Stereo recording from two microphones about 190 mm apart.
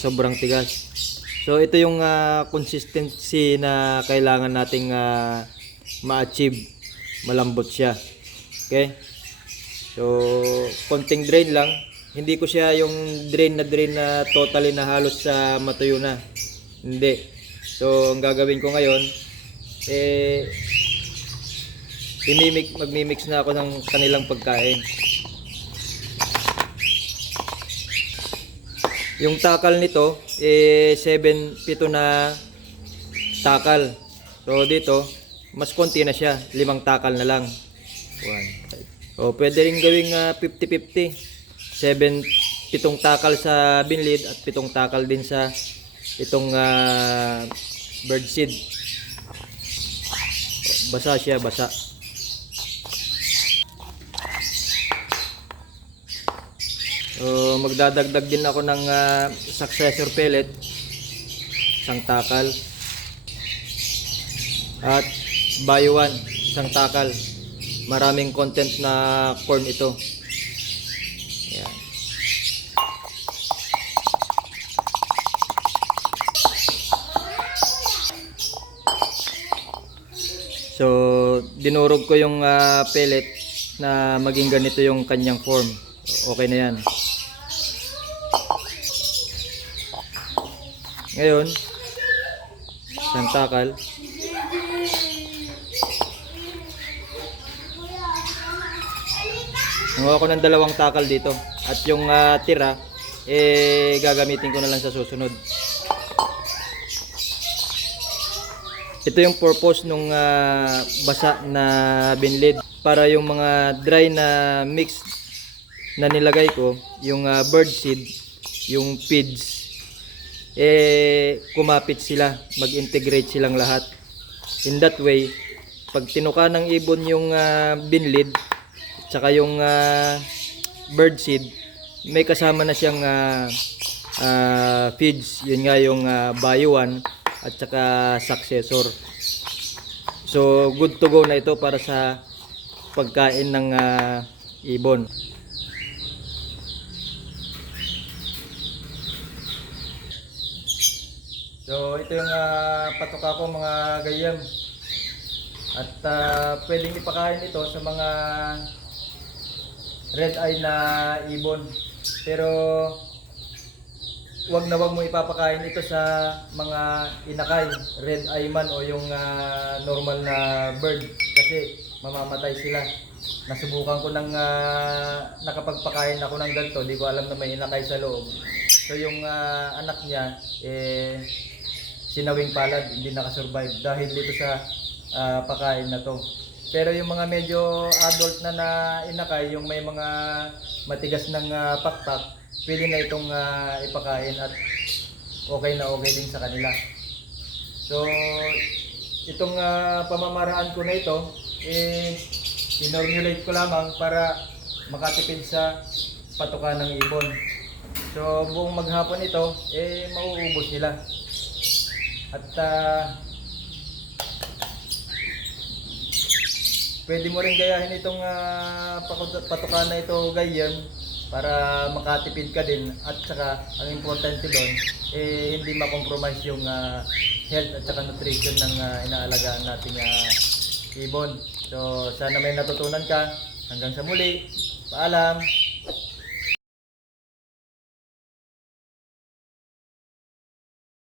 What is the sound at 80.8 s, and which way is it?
Mantra, 45° right (ahead or behind).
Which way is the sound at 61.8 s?
45° right (ahead or behind).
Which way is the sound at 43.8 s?
40° right (ahead or behind).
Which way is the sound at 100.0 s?
40° right (ahead or behind).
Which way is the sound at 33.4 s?
40° right (ahead or behind).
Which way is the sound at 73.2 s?
10° right (ahead or behind).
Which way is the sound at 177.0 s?
20° right (ahead or behind).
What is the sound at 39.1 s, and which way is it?
Speech, 45° right (ahead or behind).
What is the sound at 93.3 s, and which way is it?
Speech, 45° right (ahead or behind).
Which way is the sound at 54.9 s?
Centre (ahead or behind).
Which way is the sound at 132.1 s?
45° right (ahead or behind).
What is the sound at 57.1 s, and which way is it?
Speech, 45° right (ahead or behind).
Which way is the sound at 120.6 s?
45° right (ahead or behind).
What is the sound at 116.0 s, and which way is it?
Speech, 45° right (ahead or behind).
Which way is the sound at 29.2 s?
40° right (ahead or behind).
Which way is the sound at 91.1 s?
45° right (ahead or behind).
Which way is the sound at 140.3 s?
40° right (ahead or behind).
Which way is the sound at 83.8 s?
45° right (ahead or behind).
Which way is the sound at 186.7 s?
15° right (ahead or behind).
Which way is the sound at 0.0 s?
40° right (ahead or behind).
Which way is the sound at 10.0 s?
40° right (ahead or behind).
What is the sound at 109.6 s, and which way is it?
Speech, 40° right (ahead or behind).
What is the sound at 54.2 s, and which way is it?
Bird, 5° right (ahead or behind).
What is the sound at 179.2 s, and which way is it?
Speech, 20° right (ahead or behind).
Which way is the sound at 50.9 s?
45° right (ahead or behind).